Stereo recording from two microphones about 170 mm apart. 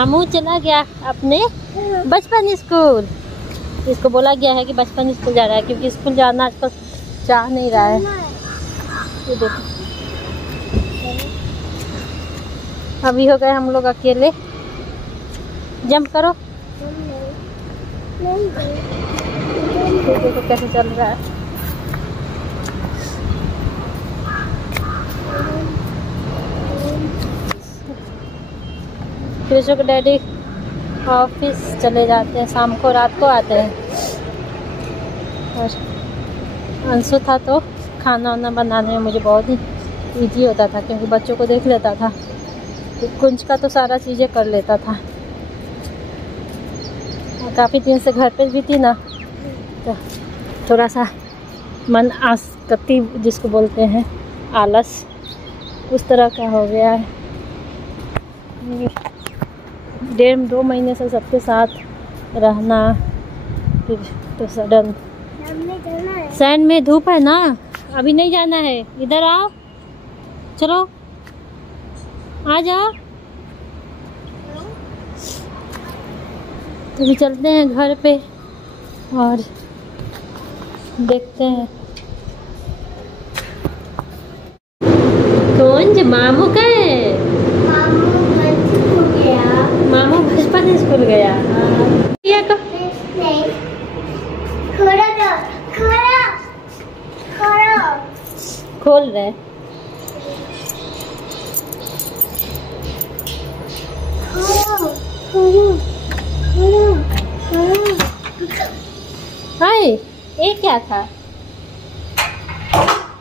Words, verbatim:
मामू चला गया अपने बचपन स्कूल। इसको बोला गया है कि बचपन स्कूल जा रहा है क्योंकि स्कूल जाना आजकल चाह नहीं रहा है। ये देखो अभी हो गए हम लोग अकेले। जंप करो। ये देखो कैसे चल रहा है। कृष्ण के डैडी ऑफिस चले जाते हैं, शाम को रात को आते हैं। और अंशु था तो खाना वाना बनाने में मुझे बहुत ही ईजी होता था क्योंकि बच्चों को देख लेता था। कुंज का तो सारा चीज़ें कर लेता था। काफ़ी दिन से घर पे भी थी ना तो थोड़ा सा मन आसक्ति जिसको बोलते हैं आलस उस तरह का हो गया है। डेढ़ दो महीने से सबके साथ रहना फिर तो सडन सैंड में धूप है ना, अभी नहीं जाना है। इधर आओ, चलो आ जाओ। तो भी चलते हैं घर पे और देखते हैं। कौन जो मामू का है? मामू स्कूल गया। मामू बचपन स्कूल गया। ये को नहीं खोलो तो खोलो खोलो खोल रहे खोलो खोलो खोलो खोलो। हाय ये क्या था?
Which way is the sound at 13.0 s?
15° left (ahead or behind).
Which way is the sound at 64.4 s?
Centre (ahead or behind).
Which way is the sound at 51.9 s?
Centre (ahead or behind).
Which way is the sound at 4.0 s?
25° right (ahead or behind).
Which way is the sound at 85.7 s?
Centre (ahead or behind).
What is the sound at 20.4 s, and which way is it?
Speech, 30° right (ahead or behind).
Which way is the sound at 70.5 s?
30° left (ahead or behind).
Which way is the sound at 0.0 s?
35° right (ahead or behind).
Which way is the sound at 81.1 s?
30° left (ahead or behind).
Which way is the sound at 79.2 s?
25° left (ahead or behind).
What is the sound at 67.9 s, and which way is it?
A woman's voice, 65° left (ahead or behind).